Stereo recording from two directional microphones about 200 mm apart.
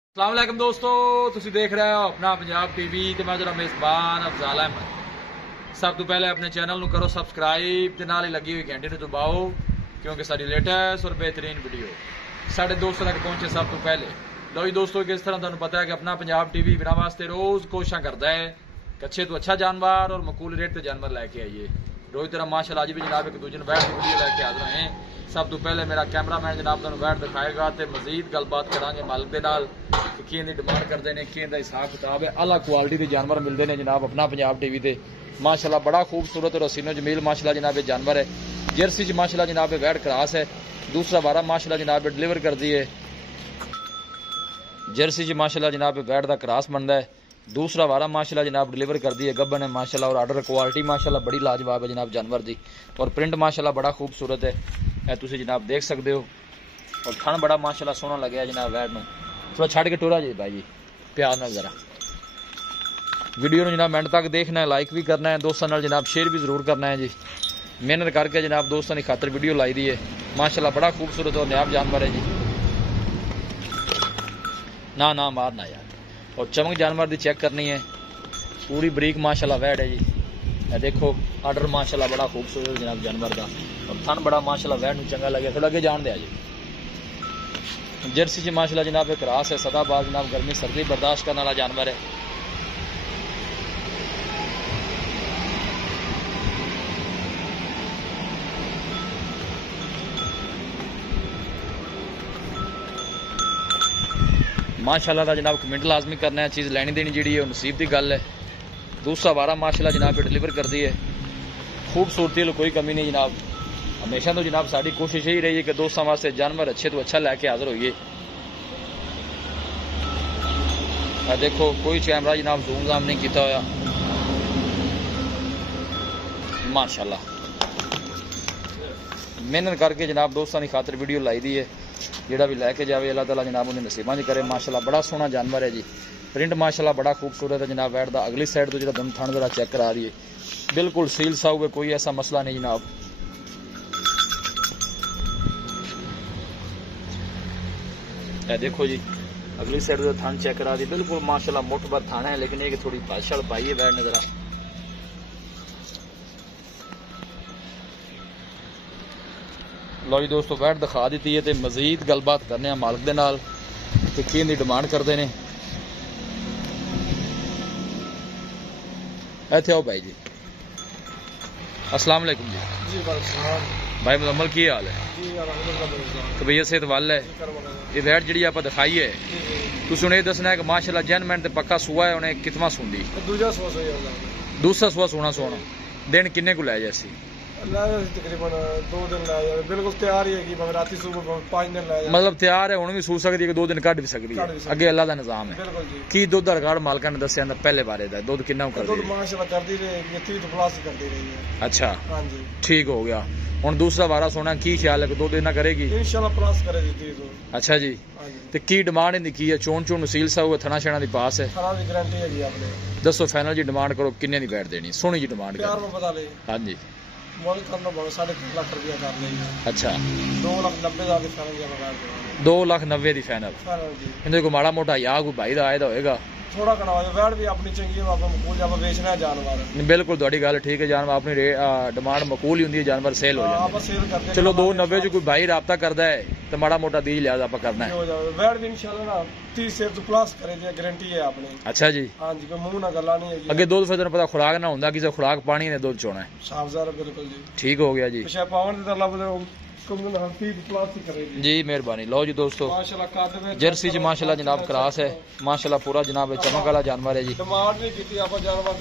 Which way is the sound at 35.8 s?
5° right (ahead or behind).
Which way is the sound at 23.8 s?
25° right (ahead or behind).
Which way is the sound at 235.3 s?
10° left (ahead or behind).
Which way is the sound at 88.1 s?
Centre (ahead or behind).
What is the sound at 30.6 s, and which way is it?
Speech, 50° right (ahead or behind).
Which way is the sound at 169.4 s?
20° left (ahead or behind).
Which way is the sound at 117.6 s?
5° left (ahead or behind).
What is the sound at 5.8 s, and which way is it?
A man's voice, centre (ahead or behind).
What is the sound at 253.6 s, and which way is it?
A man's voice, centre (ahead or behind).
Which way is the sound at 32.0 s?
35° right (ahead or behind).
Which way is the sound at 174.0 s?
5° left (ahead or behind).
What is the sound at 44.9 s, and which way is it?
A man's voice, centre (ahead or behind).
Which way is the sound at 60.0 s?
5° right (ahead or behind).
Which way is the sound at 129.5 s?
Centre (ahead or behind).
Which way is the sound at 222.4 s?
10° left (ahead or behind).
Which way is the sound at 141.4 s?
5° left (ahead or behind).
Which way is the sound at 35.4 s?
25° right (ahead or behind).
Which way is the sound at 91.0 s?
Centre (ahead or behind).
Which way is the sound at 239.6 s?
10° right (ahead or behind).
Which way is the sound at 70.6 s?
5° left (ahead or behind).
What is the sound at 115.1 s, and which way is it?
A man's voice, 5° left (ahead or behind).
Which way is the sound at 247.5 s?
10° left (ahead or behind).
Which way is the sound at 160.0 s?
5° left (ahead or behind).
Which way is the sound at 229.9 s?
10° left (ahead or behind).